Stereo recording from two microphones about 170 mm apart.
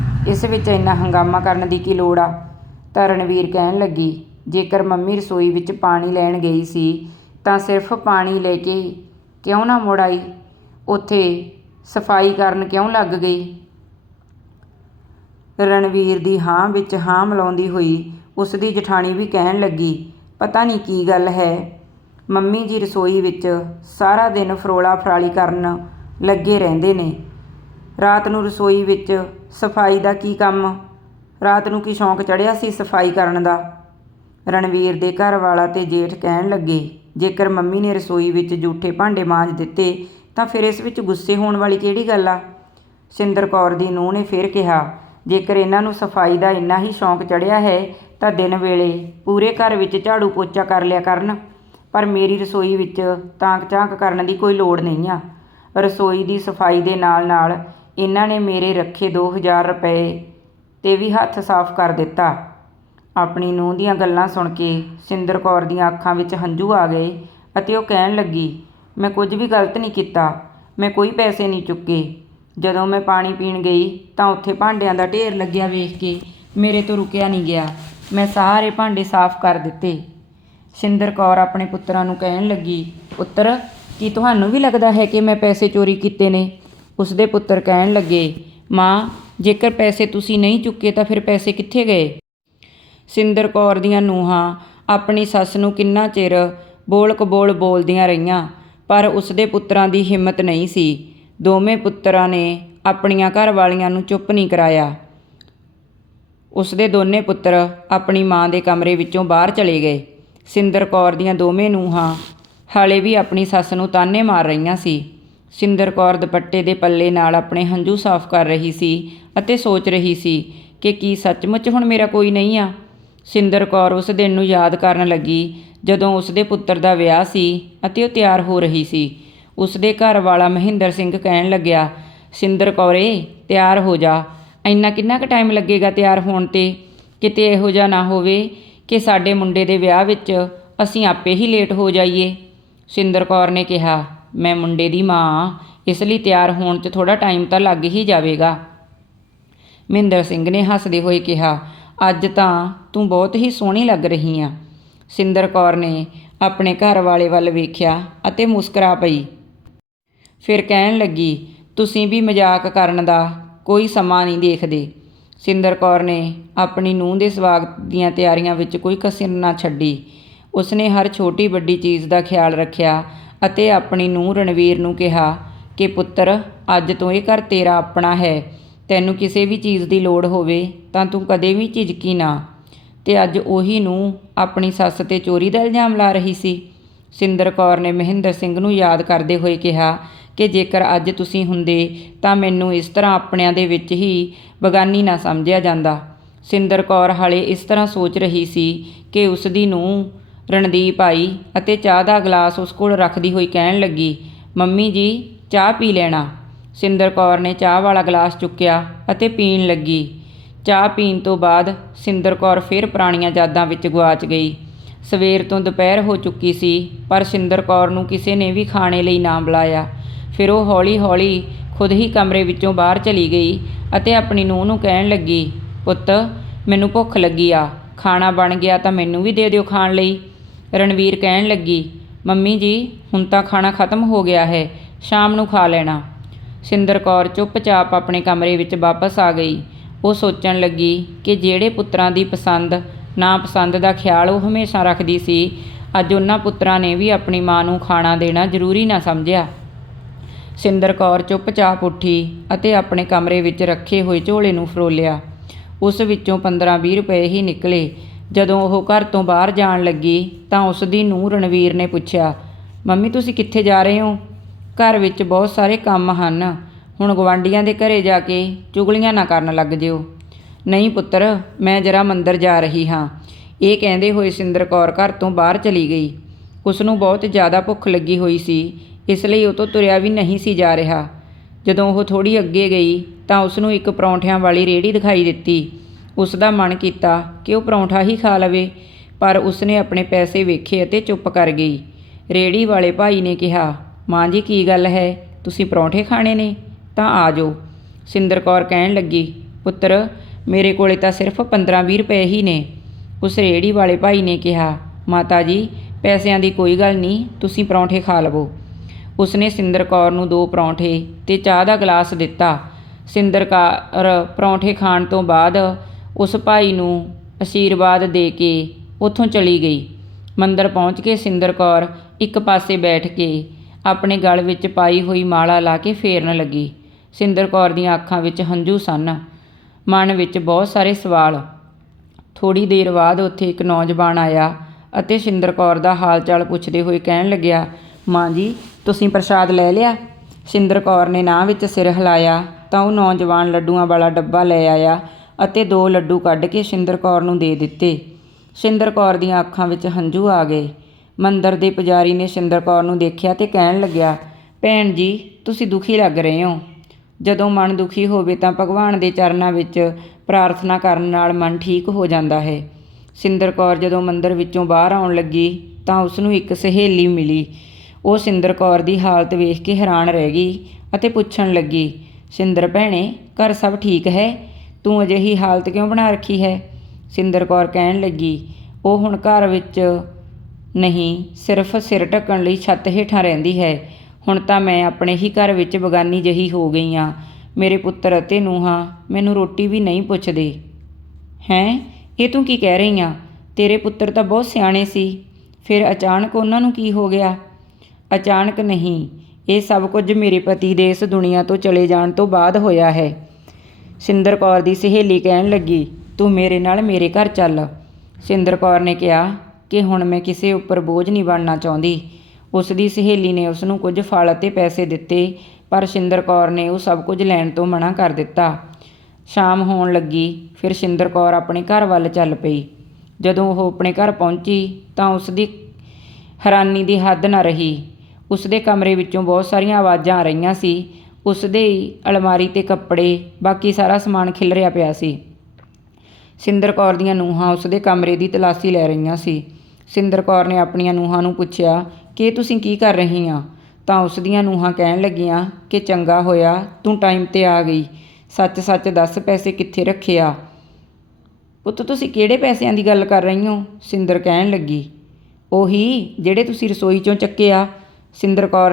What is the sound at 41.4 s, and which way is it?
Speech, 10° left (ahead or behind).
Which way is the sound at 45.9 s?
15° left (ahead or behind).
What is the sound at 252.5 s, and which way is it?
Speech, 30° left (ahead or behind).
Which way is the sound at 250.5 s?
30° left (ahead or behind).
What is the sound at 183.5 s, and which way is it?
A woman's voice, 30° left (ahead or behind).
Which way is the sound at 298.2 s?
30° left (ahead or behind).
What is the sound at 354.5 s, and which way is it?
Speech, 40° left (ahead or behind).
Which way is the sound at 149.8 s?
30° left (ahead or behind).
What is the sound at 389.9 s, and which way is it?
A woman's voice, 35° left (ahead or behind).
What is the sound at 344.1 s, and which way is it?
Speech, 30° left (ahead or behind).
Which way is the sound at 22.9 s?
20° left (ahead or behind).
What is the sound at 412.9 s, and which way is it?
Speech, 35° left (ahead or behind).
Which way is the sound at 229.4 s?
25° left (ahead or behind).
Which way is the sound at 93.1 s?
30° left (ahead or behind).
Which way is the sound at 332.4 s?
25° left (ahead or behind).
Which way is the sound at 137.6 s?
30° left (ahead or behind).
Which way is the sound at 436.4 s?
35° left (ahead or behind).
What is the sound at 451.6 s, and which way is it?
A woman's voice, 30° left (ahead or behind).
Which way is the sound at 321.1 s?
25° left (ahead or behind).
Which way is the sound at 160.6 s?
35° left (ahead or behind).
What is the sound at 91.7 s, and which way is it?
Speech, 30° left (ahead or behind).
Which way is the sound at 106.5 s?
30° left (ahead or behind).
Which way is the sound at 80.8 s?
15° left (ahead or behind).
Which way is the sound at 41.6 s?
20° left (ahead or behind).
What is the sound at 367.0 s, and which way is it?
A woman's voice, 40° left (ahead or behind).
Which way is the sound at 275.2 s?
30° left (ahead or behind).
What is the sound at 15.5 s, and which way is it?
A woman's voice, 20° left (ahead or behind).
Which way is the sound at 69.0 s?
15° left (ahead or behind).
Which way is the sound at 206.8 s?
30° left (ahead or behind).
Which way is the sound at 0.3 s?
15° left (ahead or behind).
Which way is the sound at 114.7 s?
30° left (ahead or behind).